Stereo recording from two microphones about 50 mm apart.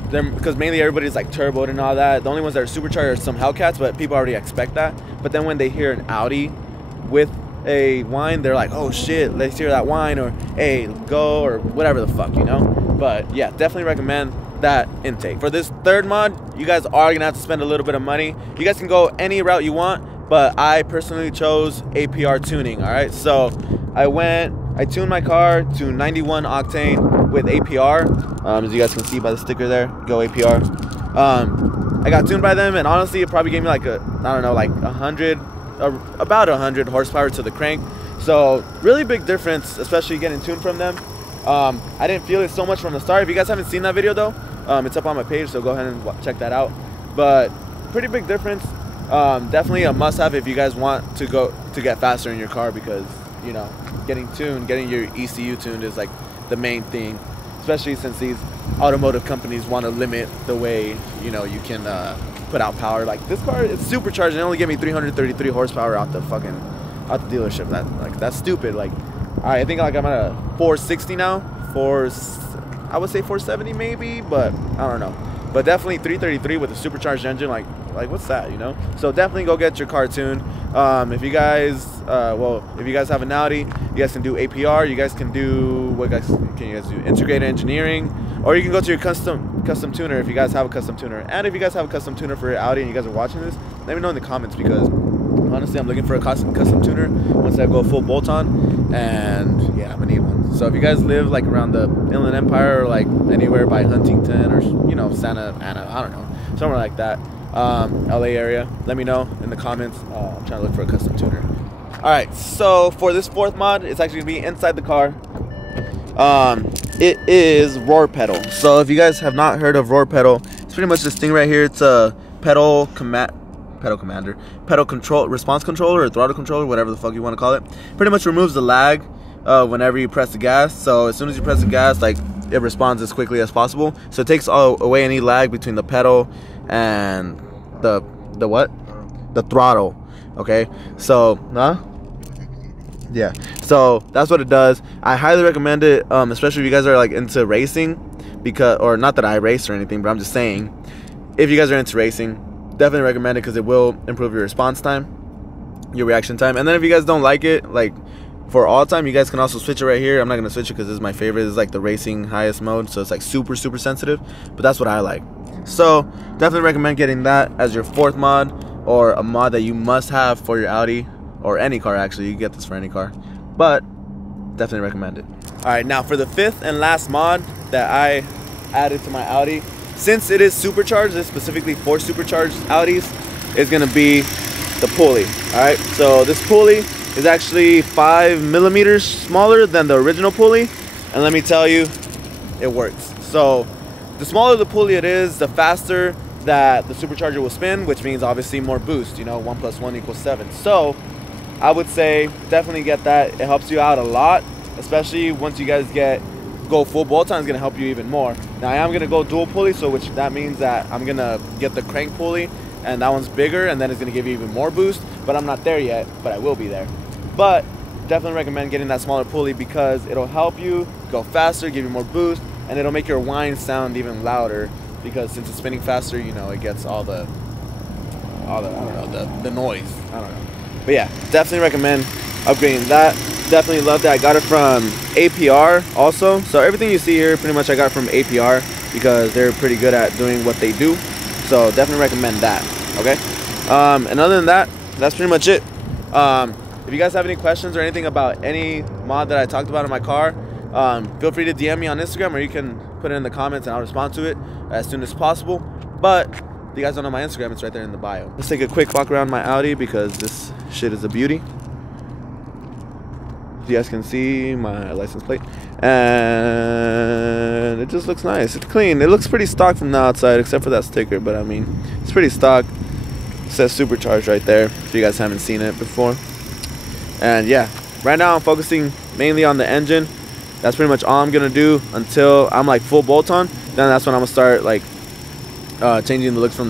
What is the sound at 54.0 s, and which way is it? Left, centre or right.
Speech, centre.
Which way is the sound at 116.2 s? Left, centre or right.
Centre.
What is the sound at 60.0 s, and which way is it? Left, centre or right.
Speech, centre.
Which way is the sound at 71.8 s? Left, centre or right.
Centre.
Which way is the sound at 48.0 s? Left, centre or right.
Centre.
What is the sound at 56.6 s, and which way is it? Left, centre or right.
Speech, centre.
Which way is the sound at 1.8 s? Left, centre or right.
Centre.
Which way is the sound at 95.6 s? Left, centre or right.
Centre.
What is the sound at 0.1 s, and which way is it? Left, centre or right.
Speech, centre.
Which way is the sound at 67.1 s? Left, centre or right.
Centre.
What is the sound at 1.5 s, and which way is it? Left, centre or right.
Speech, right.